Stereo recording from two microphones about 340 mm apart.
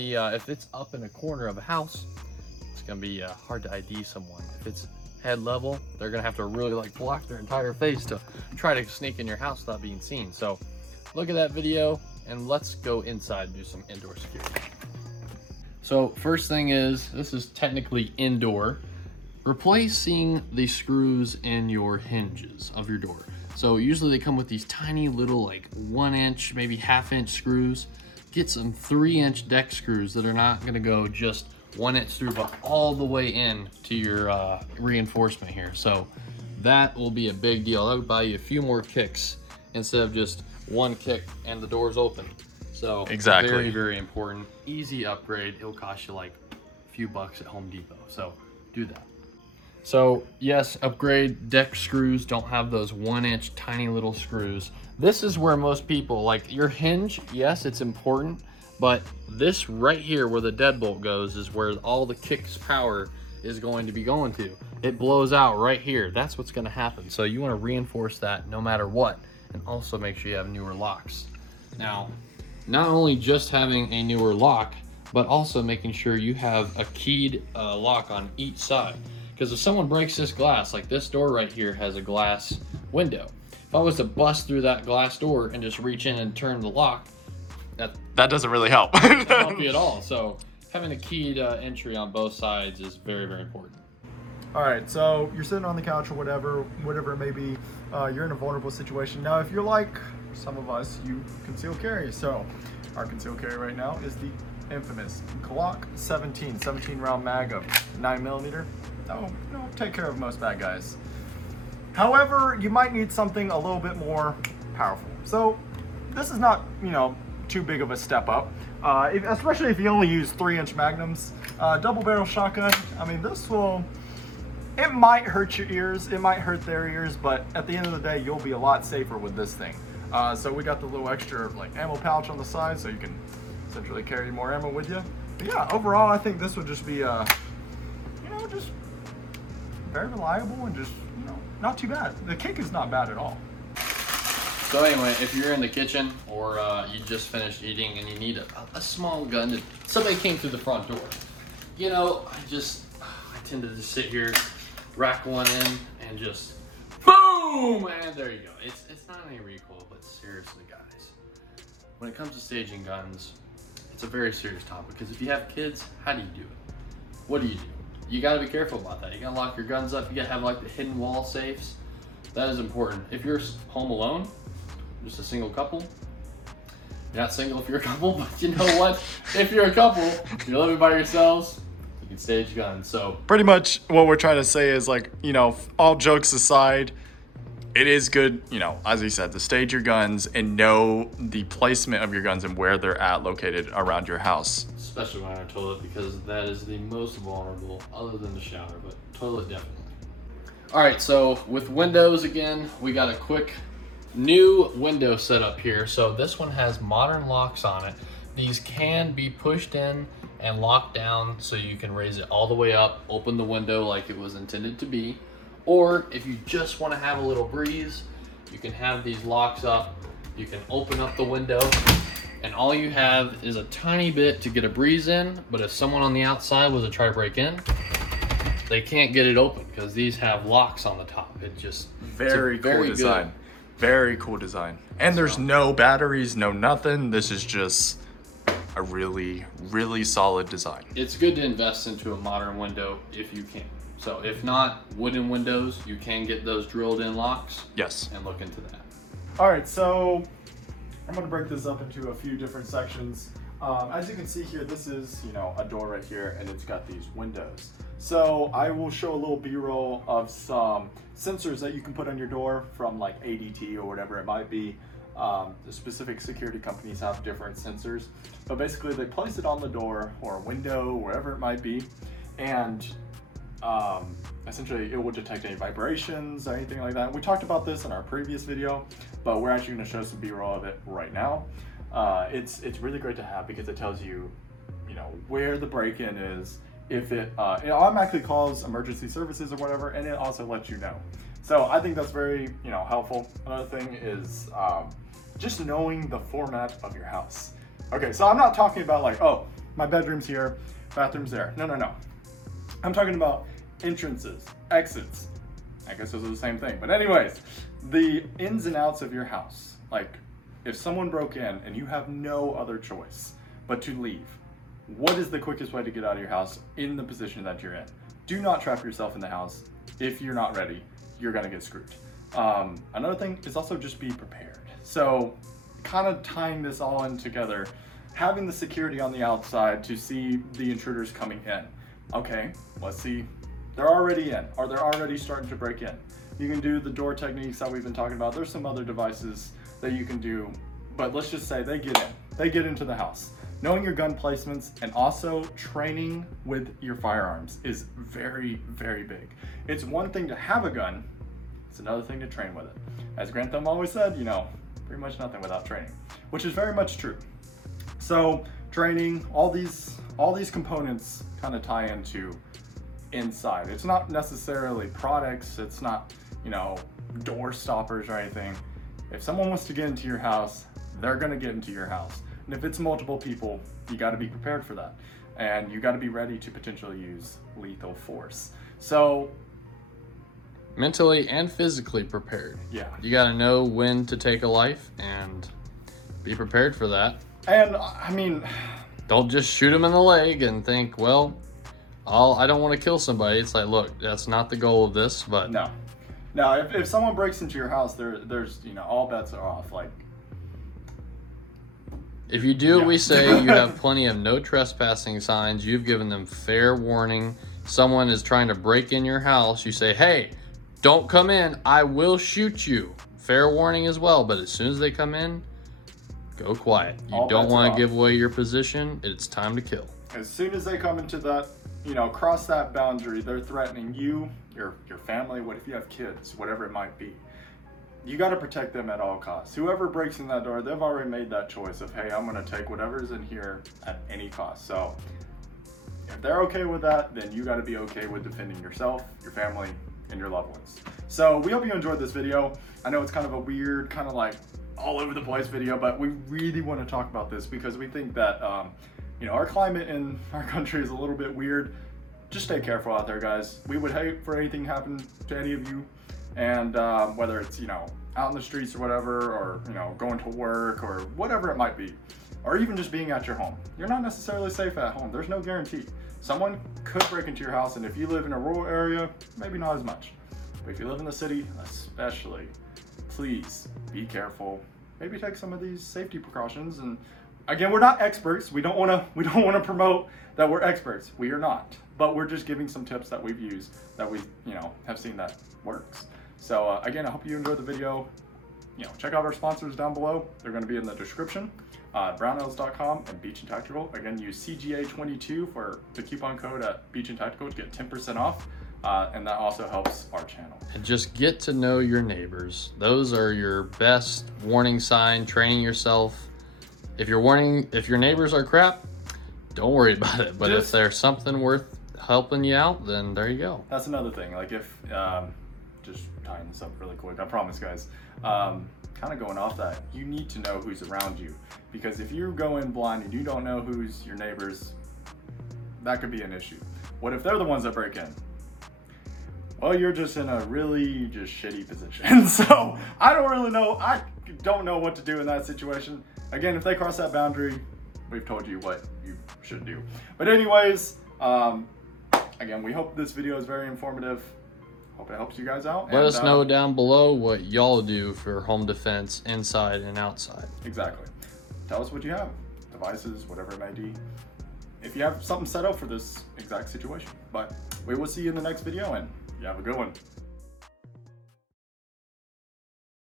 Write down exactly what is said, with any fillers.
Uh, if it's up in a corner of a house, it's gonna be uh, hard to I D someone. If it's head level, they're gonna have to really like block their entire face to try to sneak in your house without being seen. So look at that video and let's go inside and do some indoor security. So first thing is, this is technically indoor. Replacing the screws in your hinges of your door. So usually they come with these tiny little like one inch, maybe half inch screws. Get some three inch deck screws that are not gonna go just one inch through, but all the way in to your uh, reinforcement here. So that will be a big deal. That would buy you a few more kicks instead of just one kick and the door's open. So exactly, very, very important. Easy upgrade. It'll cost you like a few bucks at Home Depot. So do that. So yes, upgrade deck screws. Don't have those one inch tiny little screws. This is where most people, like your hinge, yes, it's important, but this right here where the deadbolt goes is where all the kick's power is going to be going to. It blows out right here. That's what's gonna happen. So you wanna reinforce that no matter what, and also make sure you have newer locks. Now, not only just having a newer lock, but also making sure you have a keyed uh, lock on each side. Because if someone breaks this glass, like this door right here has a glass window. If I was to bust through that glass door and just reach in and turn the lock, that, that doesn't really help. Doesn't help you at all. So having a keyed uh, entry on both sides is very, very important. All right, so you're sitting on the couch or whatever, whatever it may be, uh, you're in a vulnerable situation. Now, if you're like some of us, you conceal carry. So our conceal carry right now is the infamous Glock seventeen, seventeen round mag of nine millimeter. That'll, that'll take care of most bad guys. However, you might need something a little bit more powerful. So this is not, you know, too big of a step up, uh, if, especially if you only use three inch magnums. Uh, double barrel shotgun, I mean, this will, it might hurt your ears, it might hurt their ears, but at the end of the day, you'll be a lot safer with this thing. Uh, so we got the little extra like ammo pouch on the side so you can essentially carry more ammo with you. But yeah, overall, I think this would just be, uh, you know, just very reliable and just, you know, not too bad. The kick is not bad at all. So anyway, if you're in the kitchen or uh, you just finished eating and you need a, a small gun, to, somebody came through the front door. You know, I just, I tend to just sit here, rack one in and just boom, and there you go. It's, it's not any recoil, but seriously guys, when it comes to staging guns, it's a very serious topic because if you have kids, how do you do it? What do you do? You gotta be careful about that. You gotta lock your guns up. You gotta have like the hidden wall safes. That is important. If you're home alone, just a single couple, you're not single if you're a couple, but you know what? If you're a couple, you're living by yourselves, you can stage guns. So pretty much what we're trying to say is like, you know, all jokes aside, it is good, you know, as he said, to stage your guns and know the placement of your guns and where they're at located around your house. Especially behind our toilet, because that is the most vulnerable other than the shower, but toilet definitely. All right, so with windows again, we got a quick new window setup here. So this one has modern locks on it. These can be pushed in and locked down so you can raise it all the way up, open the window like it was intended to be. Or if you just want to have a little breeze, you can have these locks up. You can open up the window and all you have is a tiny bit to get a breeze in, but if someone on the outside was to try to break in, they can't get it open because these have locks on the top. It just very cool very design. Good. Very cool design. And there's no batteries, no nothing. This is just a really, really solid design. It's good to invest into a modern window if you can. So if not, wooden windows, you can get those drilled in locks. Yes. And look into that. All right, so I'm gonna break this up into a few different sections. Um, as you can see here, this is, you know, a door right here and it's got these windows. So I will show a little B-roll of some sensors that you can put on your door from like A D T or whatever it might be. Um, the specific security companies have different sensors, but basically they place it on the door or a window, wherever it might be. And um, essentially it will detect any vibrations or anything like that. We talked about this in our previous video, but we're actually going to show some B-roll of it right now. Uh, it's it's really great to have because it tells you you know, where the break-in is. If it, uh, it automatically calls emergency services or whatever, and it also lets you know. So I think that's very, you know, helpful. Another thing is um, just knowing the format of your house. Okay, so I'm not talking about like, oh, my bedroom's here, bathroom's there. No, no, no. I'm talking about entrances, exits. I guess those are the same thing. But anyways, the ins and outs of your house. Like, if someone broke in and you have no other choice but to leave, what is the quickest way to get out of your house in the position that you're in? Do not trap yourself in the house. If you're not ready, you're gonna get screwed. Um, another thing is also just be prepared. So kind of tying this all in together, having the security on the outside to see the intruders coming in. Okay, let's see. They're already in, or they're already starting to break in. You can do the door techniques that we've been talking about. There's some other devices that you can do, but let's just say they get in. They get into the house. Knowing your gun placements and also training with your firearms is very, very big. It's one thing to have a gun, it's another thing to train with it. As Grant Thumb always said, you know, pretty much nothing without training, which is very much true. So training, all these, all these components kind of tie into inside. It's not necessarily products, it's not, you know, door stoppers or anything. If someone wants to get into your house, they're gonna get into your house. And if it's multiple people, you gotta be prepared for that. And you gotta be ready to potentially use lethal force. So, mentally and physically prepared. Yeah. You gotta know when to take a life and be prepared for that. And I mean, don't just shoot them in the leg and think, well, I'll, I don't want to kill somebody. It's like, look, that's not the goal of this, but. No. Now, if, if someone breaks into your house, there, there's, you know, all bets are off. Like, if you do, yeah. we say you have plenty of no trespassing signs. You've given them fair warning. Someone is trying to break in your house. You say, hey, don't come in. I will shoot you. Fair warning as well. But as soon as they come in, go quiet. You all don't want to give away your position. It's time to kill. As soon as they come into that, you know, cross that boundary, they're threatening you, your, your family, what if you have kids, whatever it might be. You got to protect them at all costs. Whoever breaks in that door, they've already made that choice of, hey, I'm going to take whatever's in here at any cost. So if they're okay with that, then you got to be okay with defending yourself, your family, and your loved ones. So we hope you enjoyed this video. I know it's kind of a weird, kind of like all over the place video, but we really want to talk about this because we think that, um, you know, our climate in our country is a little bit weird. Just stay careful out there, guys. We would hate for anything to happen to any of you. And um, whether it's, you know, out in the streets or whatever, or, you know, going to work or whatever it might be, or even just being at your home. You're not necessarily safe at home. There's no guarantee. Someone could break into your house, and if you live in a rural area, maybe not as much. But if you live in the city, especially, please be careful. Maybe take some of these safety precautions. And again, we're not experts. We don't want to we don't want to promote that we're experts. We are not. But we're just giving some tips that we've used that we, you know, have seen that works. So uh, again, I hope you enjoyed the video. You know, check out our sponsors down below. They're going to be in the description. Uh, Brownells dot com and Beach and Tactical. Again, use C G A twenty-two for the coupon code at Beach and Tactical to get ten percent off. Uh, and that also helps our channel. And just get to know your neighbors. Those are your best warning sign, training yourself. If you're warning, if your neighbors are crap, don't worry about it. But just, if there's something worth helping you out, then there you go. That's another thing. Like if, um, just tying this up really quick, I promise, guys. Um, kind of going off that, you need to know who's around you, because if you go in blind and you don't know who's your neighbors, that could be an issue. What if they're the ones that break in? Well, you're just in a really just shitty position. So I don't really know. I don't know what to do in that situation. Again, if they cross that boundary, we've told you what you should do. But anyways, um, again, we hope this video is very informative. Hope it helps you guys out. Let and, us uh, know down below what y'all do for home defense inside and outside. Exactly. Tell us what you have. Devices, whatever it may be. If you have something set up for this exact situation. But we will see you in the next video, and you have a good one.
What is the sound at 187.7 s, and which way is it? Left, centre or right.
Speech, centre.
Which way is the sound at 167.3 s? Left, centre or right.
Centre.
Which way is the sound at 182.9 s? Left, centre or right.
Centre.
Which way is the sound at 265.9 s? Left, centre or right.
Centre.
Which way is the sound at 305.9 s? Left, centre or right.
Centre.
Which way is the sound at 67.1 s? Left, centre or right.
Centre.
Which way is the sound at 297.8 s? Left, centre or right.
Centre.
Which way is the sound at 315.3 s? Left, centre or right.
Centre.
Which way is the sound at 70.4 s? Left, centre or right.
Centre.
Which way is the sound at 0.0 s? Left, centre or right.
Centre.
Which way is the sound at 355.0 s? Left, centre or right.
Centre.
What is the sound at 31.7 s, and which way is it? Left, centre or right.
Speech, centre.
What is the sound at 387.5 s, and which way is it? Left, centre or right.
Speech, centre.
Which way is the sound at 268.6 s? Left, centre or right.
Centre.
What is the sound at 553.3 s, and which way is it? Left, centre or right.
Speech, centre.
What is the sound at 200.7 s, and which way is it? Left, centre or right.
Speech, centre.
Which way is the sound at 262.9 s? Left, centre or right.
Centre.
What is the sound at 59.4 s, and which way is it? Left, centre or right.
Speech, centre.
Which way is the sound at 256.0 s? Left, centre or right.
Centre.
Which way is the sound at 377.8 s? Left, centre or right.
Centre.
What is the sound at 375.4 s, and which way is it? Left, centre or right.
Speech, centre.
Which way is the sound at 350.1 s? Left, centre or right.
Centre.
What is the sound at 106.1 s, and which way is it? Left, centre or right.
Speech, centre.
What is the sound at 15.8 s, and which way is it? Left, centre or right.
Speech, centre.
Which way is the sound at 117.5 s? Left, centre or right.
Centre.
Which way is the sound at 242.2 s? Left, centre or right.
Centre.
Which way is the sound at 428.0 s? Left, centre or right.
Centre.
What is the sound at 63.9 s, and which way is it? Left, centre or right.
Speech, centre.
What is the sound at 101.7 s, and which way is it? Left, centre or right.
Speech, centre.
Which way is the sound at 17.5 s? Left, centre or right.
Centre.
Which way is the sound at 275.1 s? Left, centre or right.
Centre.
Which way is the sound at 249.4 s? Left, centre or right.
Centre.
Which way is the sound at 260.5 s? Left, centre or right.
Centre.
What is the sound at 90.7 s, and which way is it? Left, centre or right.
Speech, centre.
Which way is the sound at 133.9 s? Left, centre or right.
Centre.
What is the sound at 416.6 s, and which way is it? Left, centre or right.
Speech, centre.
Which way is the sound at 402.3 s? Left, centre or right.
Centre.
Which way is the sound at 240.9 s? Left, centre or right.
Centre.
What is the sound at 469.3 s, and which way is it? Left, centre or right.
Speech, centre.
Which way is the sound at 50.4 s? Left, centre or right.
Centre.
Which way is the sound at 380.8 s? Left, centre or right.
Centre.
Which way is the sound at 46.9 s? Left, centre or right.
Centre.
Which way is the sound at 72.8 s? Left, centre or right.
Centre.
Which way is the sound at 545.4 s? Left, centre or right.
Centre.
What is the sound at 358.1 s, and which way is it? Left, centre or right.
Speech, centre.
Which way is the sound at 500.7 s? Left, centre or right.
Centre.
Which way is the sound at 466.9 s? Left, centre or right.
Centre.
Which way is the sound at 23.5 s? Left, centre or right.
Left.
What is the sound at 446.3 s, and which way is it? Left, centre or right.
Speech, centre.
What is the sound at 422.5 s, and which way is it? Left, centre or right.
Speech, centre.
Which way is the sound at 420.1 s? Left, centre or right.
Centre.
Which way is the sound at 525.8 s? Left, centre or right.
Centre.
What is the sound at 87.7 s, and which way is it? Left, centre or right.
Speech, centre.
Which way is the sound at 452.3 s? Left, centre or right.
Centre.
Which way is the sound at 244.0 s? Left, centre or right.
Centre.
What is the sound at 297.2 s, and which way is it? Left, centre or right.
Speech, centre.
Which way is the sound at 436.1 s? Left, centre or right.
Centre.